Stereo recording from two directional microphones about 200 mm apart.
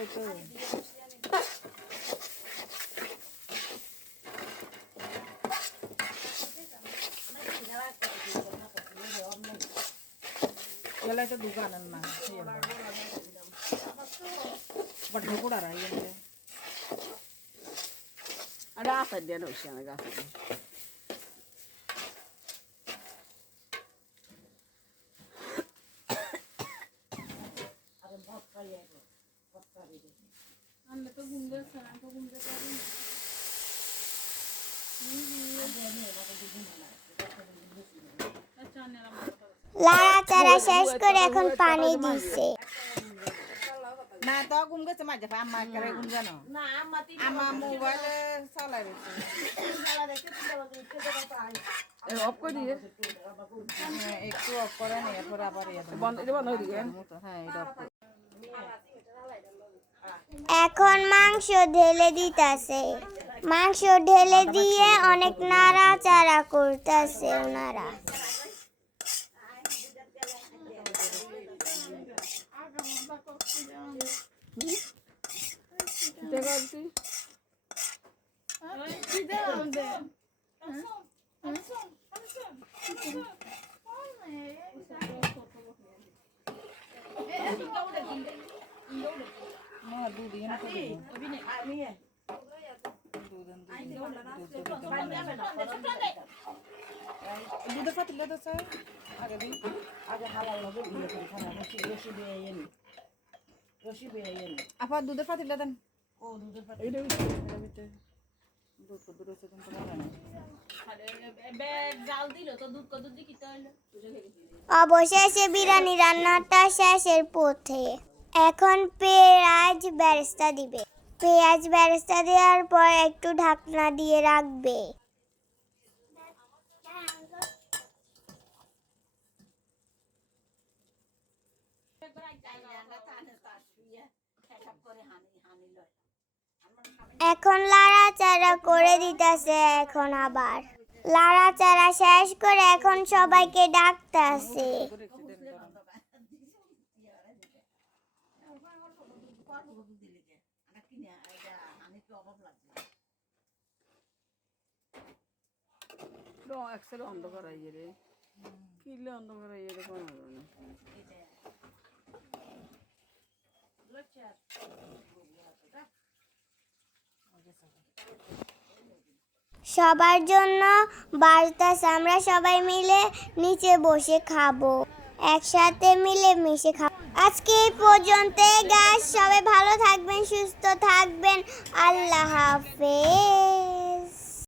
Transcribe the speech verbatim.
याला इथं दुकानांना बड्डा कुठं राहील ada apa dia nak usia nak apa? Ada bot kaya itu, bot kaya itu. Anda tu gungga, sekarang tu gungga kari. Ada ni, ada di gungga. Lara cara শেষ করে এখন পানি দিছে না তো ঘুম গেছে মাঝে আম্মা করে ঘুম জানো না আম্মা তিন আম্মা মোবাইলে চালাই দিছে চালা দেখে তিনটা বাজে উঠে পাই এ অফ করে দিয়ে একটু অফ করে নে এরপর আবার বন্ধ এটা বন্ধ হয়ে গেল হ্যাঁ এটা অফ এখন মাংস ঢেলে দিতাছে মাংস ঢেলে দিয়ে অনেক নাড়াচাড়া করতেছে ওনারা দেখি কি দাও দে মা দুধ এনে তো অভিনে আমি দুধ দুধ ফাটলে তো স্যার আগে দিন আগে হালাল হবে দিয়ে খানা বেশি বেশি দিয়ে এনে রশি বেয়ে এনে আপা দুধের পাতিলটা দেন ও দুধের পাতিল এটা এটা ভিতরে দুধ কত দূর আছে তুমি জানো না আরে বে জাল দিল তো দুধ কত দি কিটা হলো অবশেষে বিরিয়ানি রান্নাটা শেষের পথে এখন পেঁয়াজ বেরেস্তা দিবে পেঁয়াজ বেরেস্তা দেওয়ার পর একটু ঢাকনা দিয়ে রাখবে এখন লাড়াচাড়া করে দিতেছে এখন আবার লাড়াচাড়া শেষ করে এখন সবাইকে ডাকতেছে অন্ধকার রে কিলে অন্ধকার রে কোন সবার জন্য বাড়তাছে আমরা সবাই মিলে নিচে বসে খাবো একসাথে মিলে মিশে খাবো আজকে এই পর্যন্ত গাইস সবাই ভালো থাকবেন সুস্থ থাকবেন আল্লাহ হাফেজ।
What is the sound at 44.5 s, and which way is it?
A woman's voice, 35° left (ahead or behind).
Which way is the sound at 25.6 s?
Centre (ahead or behind).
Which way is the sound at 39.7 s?
Centre (ahead or behind).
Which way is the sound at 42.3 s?
Centre (ahead or behind).